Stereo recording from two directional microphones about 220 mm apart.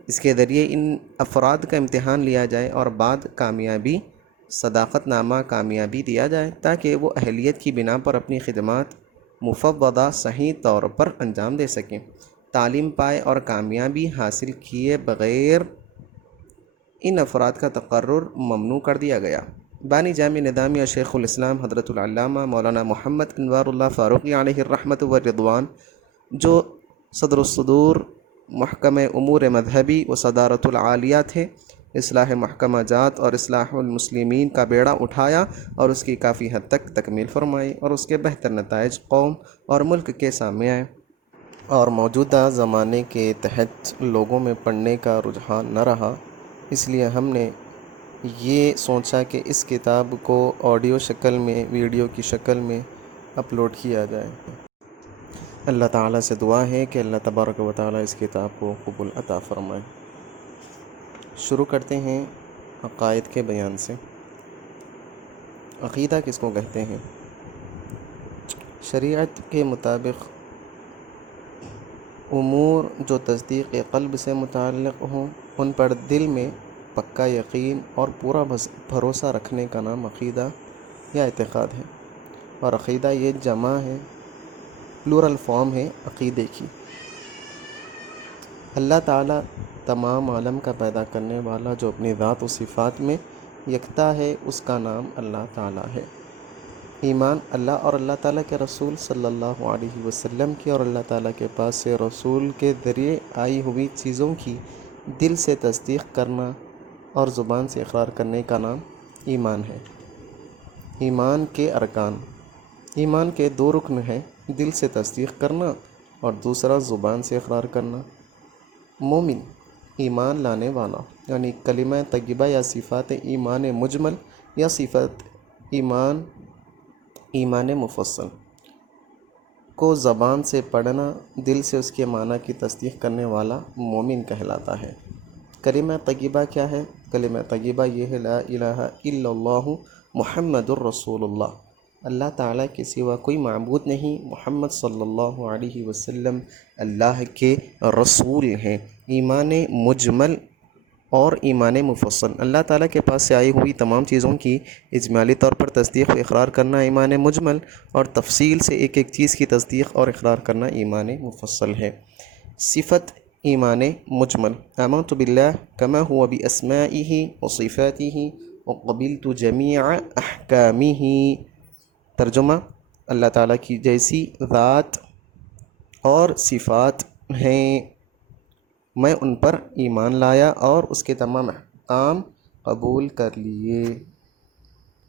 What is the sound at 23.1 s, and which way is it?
Speech, 40° right (ahead or behind).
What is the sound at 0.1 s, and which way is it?
Speech, 40° right (ahead or behind).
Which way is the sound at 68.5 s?
35° right (ahead or behind).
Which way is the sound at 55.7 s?
40° right (ahead or behind).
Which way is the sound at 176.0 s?
40° right (ahead or behind).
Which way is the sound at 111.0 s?
30° right (ahead or behind).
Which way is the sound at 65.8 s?
35° right (ahead or behind).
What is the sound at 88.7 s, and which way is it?
Speech, 35° right (ahead or behind).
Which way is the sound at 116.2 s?
35° right (ahead or behind).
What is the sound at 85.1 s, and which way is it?
Speech, 30° right (ahead or behind).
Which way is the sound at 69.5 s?
35° right (ahead or behind).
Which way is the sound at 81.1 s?
35° right (ahead or behind).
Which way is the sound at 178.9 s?
40° right (ahead or behind).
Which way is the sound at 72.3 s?
25° right (ahead or behind).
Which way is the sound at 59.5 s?
35° right (ahead or behind).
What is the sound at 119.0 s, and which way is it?
Speech, 25° right (ahead or behind).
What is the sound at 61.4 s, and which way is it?
Speech, 35° right (ahead or behind).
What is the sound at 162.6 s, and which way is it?
Speech, 40° right (ahead or behind).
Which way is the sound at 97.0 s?
35° right (ahead or behind).